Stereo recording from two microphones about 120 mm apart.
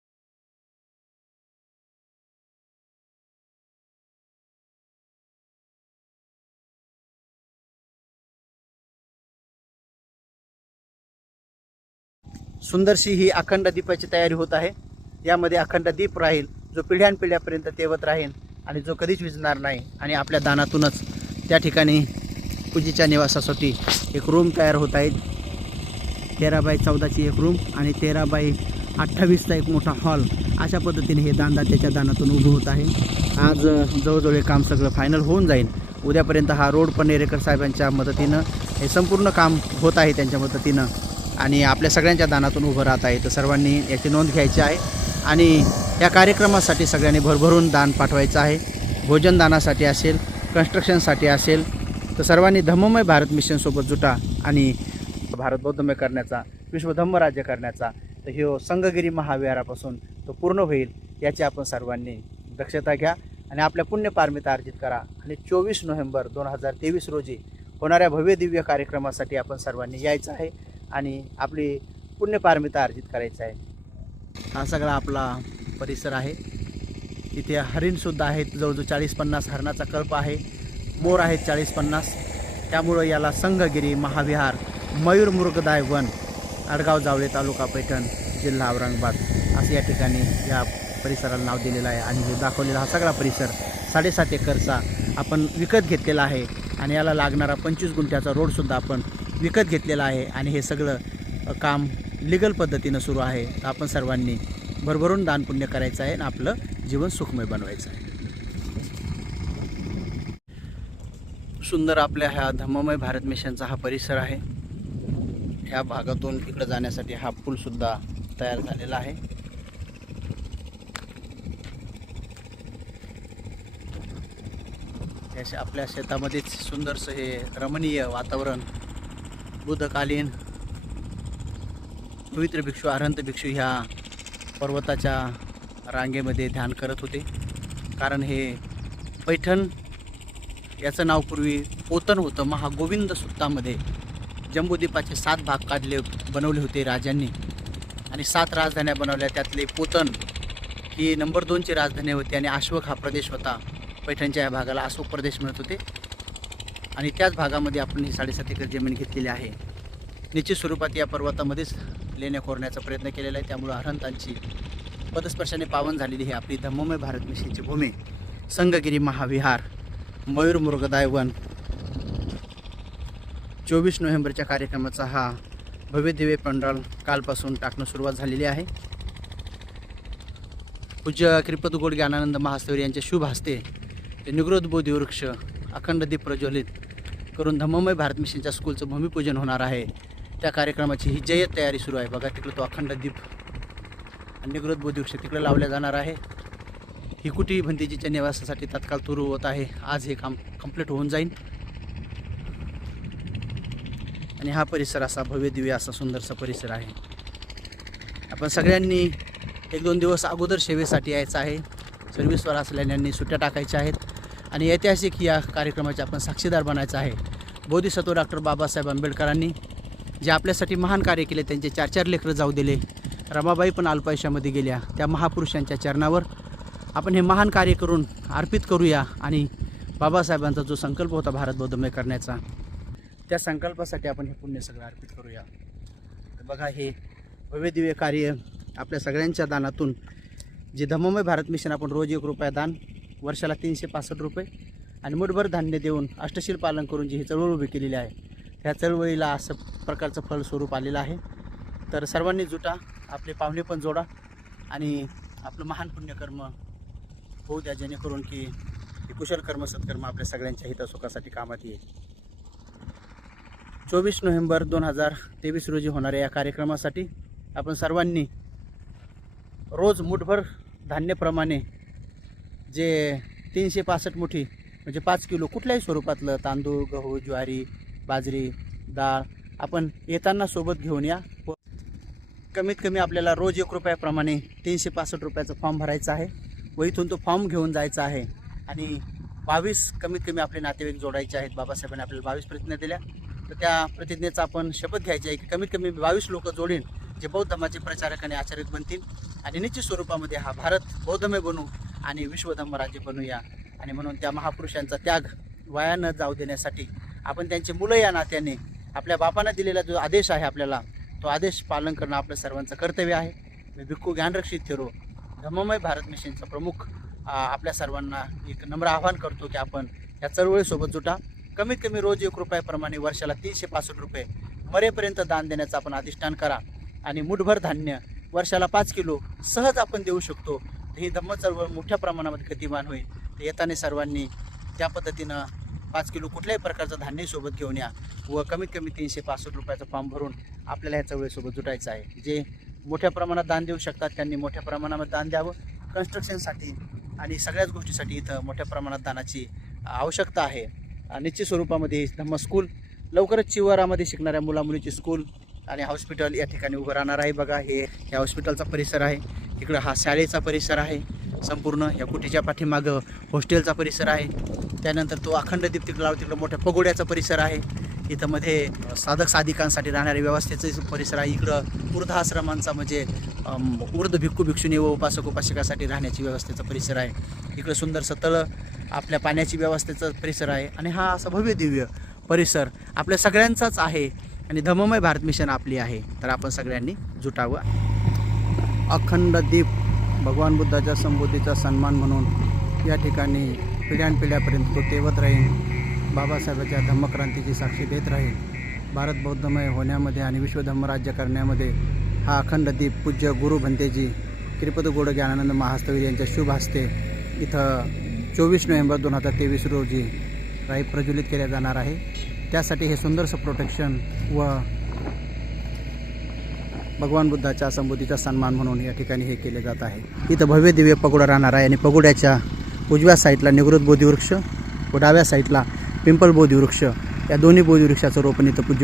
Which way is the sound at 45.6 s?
25° right (ahead or behind).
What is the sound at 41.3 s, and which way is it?
Speech, centre (ahead or behind).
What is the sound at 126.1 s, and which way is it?
Speech, 5° right (ahead or behind).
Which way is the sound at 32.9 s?
55° right (ahead or behind).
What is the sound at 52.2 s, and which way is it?
Speech, 10° right (ahead or behind).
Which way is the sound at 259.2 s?
20° right (ahead or behind).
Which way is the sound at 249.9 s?
5° right (ahead or behind).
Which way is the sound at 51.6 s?
15° left (ahead or behind).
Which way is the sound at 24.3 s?
15° right (ahead or behind).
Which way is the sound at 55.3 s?
Centre (ahead or behind).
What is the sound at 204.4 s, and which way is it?
Speech, 5° right (ahead or behind).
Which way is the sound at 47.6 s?
Centre (ahead or behind).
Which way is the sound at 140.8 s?
5° right (ahead or behind).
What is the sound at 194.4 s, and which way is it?
Speech, 10° left (ahead or behind).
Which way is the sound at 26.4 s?
15° right (ahead or behind).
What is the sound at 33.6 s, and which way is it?
Speech, 15° right (ahead or behind).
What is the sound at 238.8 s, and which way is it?
Speech, 5° right (ahead or behind).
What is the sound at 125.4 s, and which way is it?
Speech, 5° left (ahead or behind).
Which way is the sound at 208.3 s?
5° right (ahead or behind).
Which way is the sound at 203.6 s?
90° left.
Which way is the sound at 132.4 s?
Centre (ahead or behind).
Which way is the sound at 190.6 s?
5° left (ahead or behind).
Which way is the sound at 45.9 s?
Centre (ahead or behind).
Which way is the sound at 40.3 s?
20° right (ahead or behind).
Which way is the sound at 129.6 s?
Centre (ahead or behind).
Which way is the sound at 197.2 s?
Centre (ahead or behind).